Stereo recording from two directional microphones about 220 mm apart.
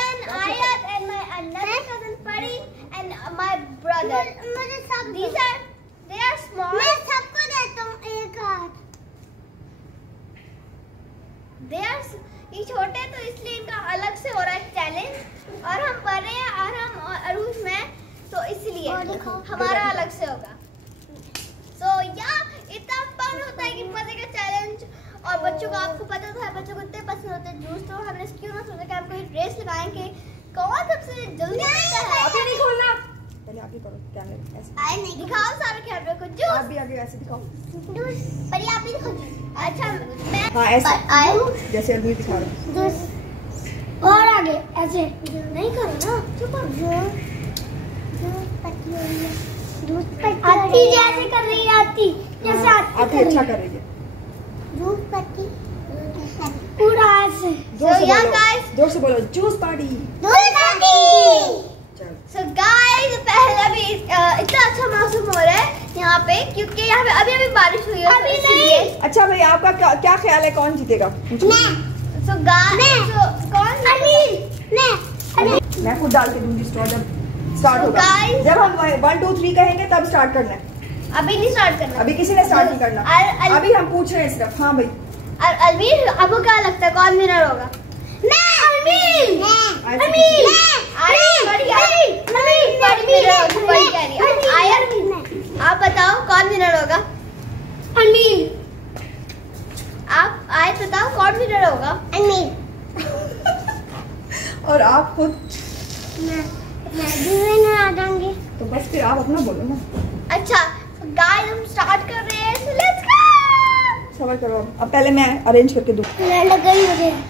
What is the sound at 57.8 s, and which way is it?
A child's voice, centre (ahead or behind).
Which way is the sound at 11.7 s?
Centre (ahead or behind).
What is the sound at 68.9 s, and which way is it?
A woman's voice, 30° left (ahead or behind).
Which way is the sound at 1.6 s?
5° right (ahead or behind).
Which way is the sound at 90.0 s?
Centre (ahead or behind).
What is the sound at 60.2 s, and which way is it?
A child's voice, 5° right (ahead or behind).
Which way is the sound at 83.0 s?
5° left (ahead or behind).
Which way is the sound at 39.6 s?
Centre (ahead or behind).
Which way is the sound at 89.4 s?
20° left (ahead or behind).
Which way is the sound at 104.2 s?
40° left (ahead or behind).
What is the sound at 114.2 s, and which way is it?
A woman's voice, 30° left (ahead or behind).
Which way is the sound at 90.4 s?
10° left (ahead or behind).